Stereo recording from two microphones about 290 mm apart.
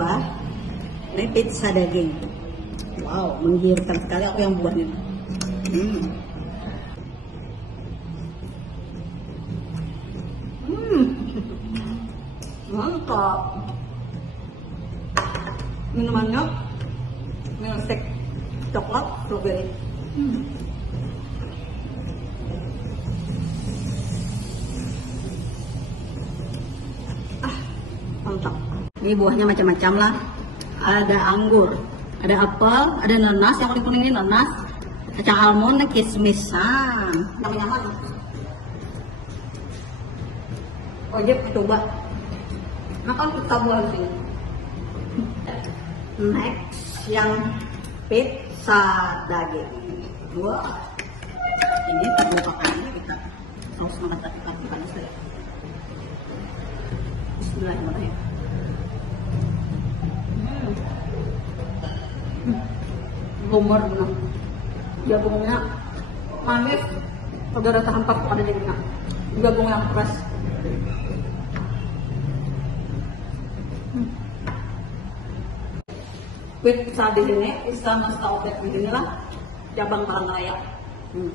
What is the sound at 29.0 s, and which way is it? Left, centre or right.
A woman's voice, right.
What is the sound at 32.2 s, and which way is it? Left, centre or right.
A woman's voice, right.